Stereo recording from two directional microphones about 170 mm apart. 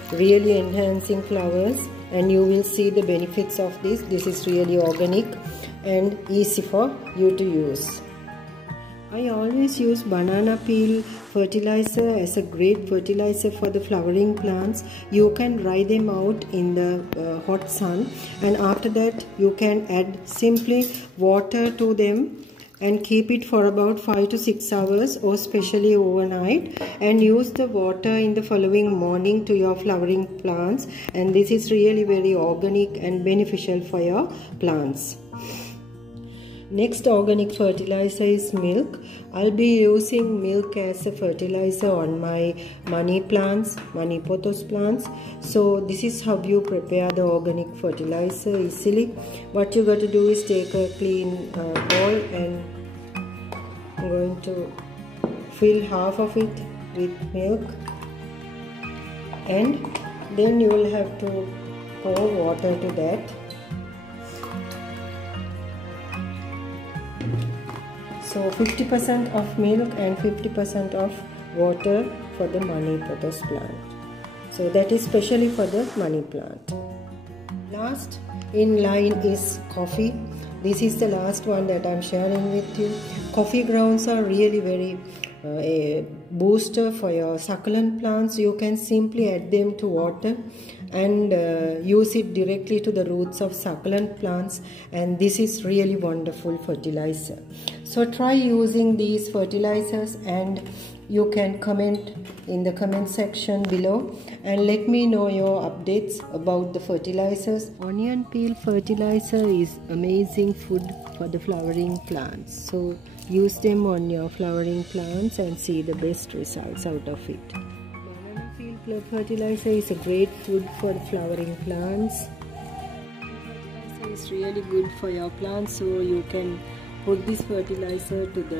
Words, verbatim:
really enhancing flowers, and you will see the benefits of this. This is really organic and easy for you to use. I always use banana peel fertilizer as a great fertilizer for the flowering plants. You can dry them out in the uh, hot sun, and after that you can add simply water to them and keep it for about five to six hours, or especially overnight, and use the water in the following morning to your flowering plants. And this is really very organic and beneficial for your plants. Next organic fertilizer is milk. I'll be using milk as a fertilizer on my money plants, money pothos plants. So this is how you prepare the organic fertilizer easily. What you got to do is take a clean uh, bowl, and I'm going to fill half of it with milk, and then you will have to pour water to that. So fifty percent of milk and fifty percent of water for the money pothos plant. So that is specially for the money plant. Last in line is coffee. This is the last one that I'm sharing with you. Coffee grounds are really very uh, a booster for your succulent plants. You can simply add them to water and uh, use it directly to the roots of succulent plants, and this is really wonderful fertilizer. So try using these fertilizers, and you can comment in the comment section below and let me know your updates about the fertilizers. Onion peel fertilizer is amazing food for the flowering plants. So use them on your flowering plants and see the best results out of it. Banana peel club fertilizer is a great food for the flowering plants. Fertilizer is really good for your plants, so you can put this fertilizer to the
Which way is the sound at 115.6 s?
40° right (ahead or behind).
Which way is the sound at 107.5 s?
30° left (ahead or behind).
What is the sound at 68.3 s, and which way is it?
Speech, 25° left (ahead or behind).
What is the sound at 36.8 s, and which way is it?
A woman's voice, 40° left (ahead or behind).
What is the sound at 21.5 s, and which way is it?
Speech, 50° left (ahead or behind).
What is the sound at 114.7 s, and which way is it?
Speech, centre (ahead or behind).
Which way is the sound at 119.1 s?
45° left (ahead or behind).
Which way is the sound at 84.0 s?
45° left (ahead or behind).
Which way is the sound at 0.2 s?
30° left (ahead or behind).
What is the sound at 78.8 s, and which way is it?
A woman's voice, 45° left (ahead or behind).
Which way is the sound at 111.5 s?
50° right (ahead or behind).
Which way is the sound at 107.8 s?
50° right (ahead or behind).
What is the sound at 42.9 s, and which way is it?
Speech, 40° left (ahead or behind).